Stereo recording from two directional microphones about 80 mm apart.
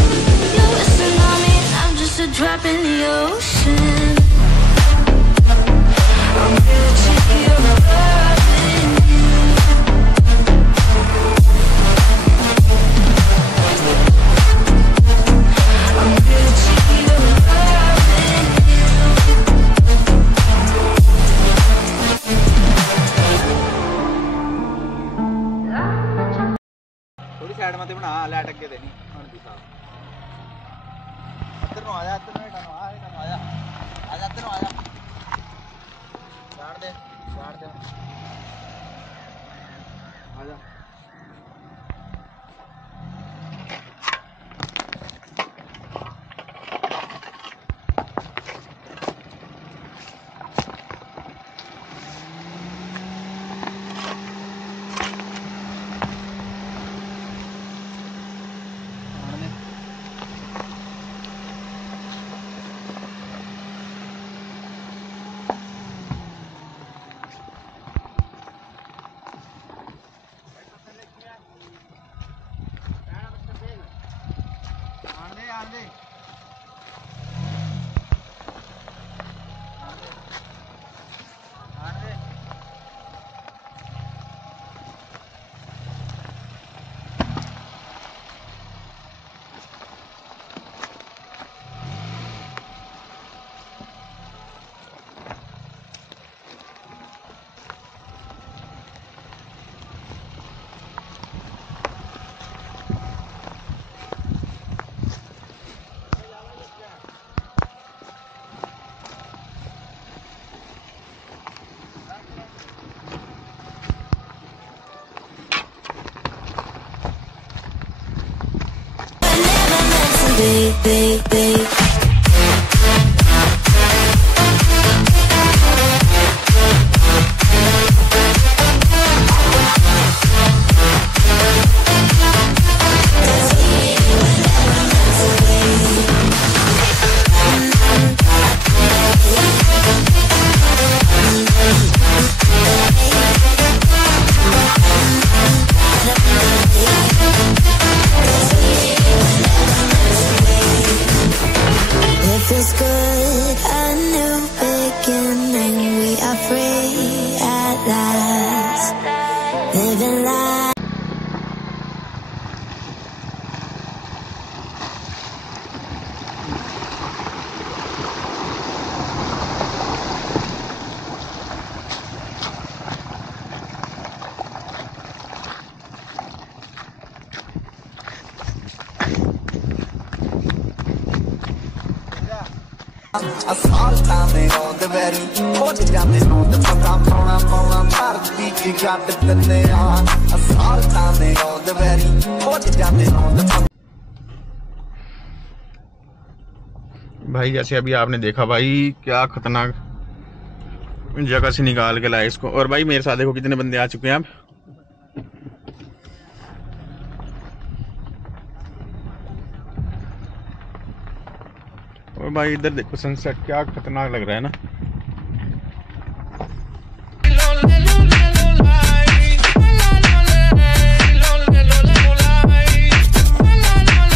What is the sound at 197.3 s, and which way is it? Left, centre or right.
Speech, centre.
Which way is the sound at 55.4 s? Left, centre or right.
Centre.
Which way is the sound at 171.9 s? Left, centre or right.
Left.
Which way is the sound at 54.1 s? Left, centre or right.
Centre.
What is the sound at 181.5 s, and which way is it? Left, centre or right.
Horse, left.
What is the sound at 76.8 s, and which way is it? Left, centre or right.
Vehicle, left.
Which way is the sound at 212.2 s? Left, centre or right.
Centre.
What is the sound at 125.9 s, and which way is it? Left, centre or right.
Music, centre.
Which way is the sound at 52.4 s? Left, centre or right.
Centre.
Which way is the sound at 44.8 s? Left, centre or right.
Left.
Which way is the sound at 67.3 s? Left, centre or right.
Left.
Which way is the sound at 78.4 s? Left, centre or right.
Left.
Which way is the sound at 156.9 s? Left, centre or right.
Centre.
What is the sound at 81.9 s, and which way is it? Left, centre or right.
Vehicle, centre.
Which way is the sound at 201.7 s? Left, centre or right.
Centre.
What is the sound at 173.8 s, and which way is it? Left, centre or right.
Clip-clop, left.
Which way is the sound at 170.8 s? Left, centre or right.
Left.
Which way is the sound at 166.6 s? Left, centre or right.
Centre.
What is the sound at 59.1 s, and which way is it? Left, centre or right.
Vehicle, centre.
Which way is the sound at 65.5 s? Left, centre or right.
Left.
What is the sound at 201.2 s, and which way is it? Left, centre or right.
Speech, centre.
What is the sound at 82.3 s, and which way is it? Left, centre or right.
Music, left.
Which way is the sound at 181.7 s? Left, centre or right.
Left.